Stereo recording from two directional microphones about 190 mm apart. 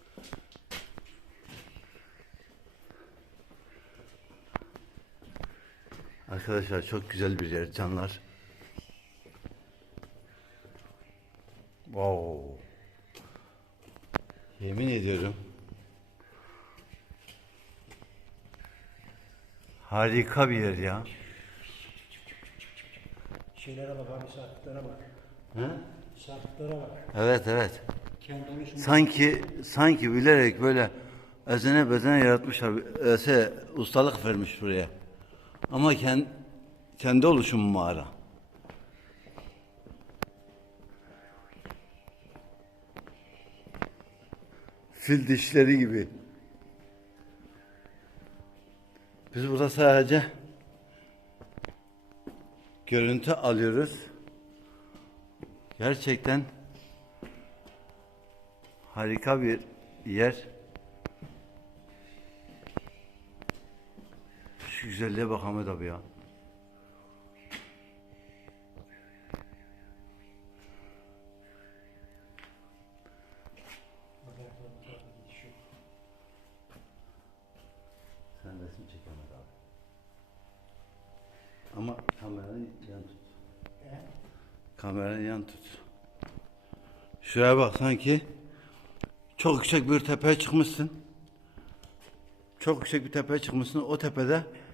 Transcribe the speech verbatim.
Arkadaşlar çok güzel bir yer canlar. Wow. Yemin ediyorum. Harika bir yer ya. Şeylere bak abi, sarkıtlara bak. He? Sarkıtlara bak. Evet evet. Sanki sanki bilerek böyle özene bezene yaratmışlar. Öse ustalık vermiş buraya. Ama kendi, kendi oluşum mağara. Fil dişleri gibi. Biz burada sadece görüntü alıyoruz. Gerçekten harika bir yer. Şu güzelliğe bak Ahmet abi ya. Sen resim çek Ahmet abi. Ama kameranı yan tut. He? Kameranı yan tut. Şuraya bak, sanki çok yüksek bir tepeye çıkmışsın. Çok yüksek bir tepeye çıkmışsın. O tepede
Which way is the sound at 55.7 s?
25° left (ahead or behind).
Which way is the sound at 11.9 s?
20° left (ahead or behind).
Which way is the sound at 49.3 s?
25° left (ahead or behind).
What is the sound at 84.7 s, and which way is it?
A man's voice, 20° left (ahead or behind).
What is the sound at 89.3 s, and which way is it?
A man's voice, 30° left (ahead or behind).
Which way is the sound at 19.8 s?
10° left (ahead or behind).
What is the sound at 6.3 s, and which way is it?
Speech, 10° left (ahead or behind).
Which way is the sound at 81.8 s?
30° left (ahead or behind).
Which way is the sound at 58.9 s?
10° left (ahead or behind).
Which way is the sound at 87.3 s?
30° left (ahead or behind).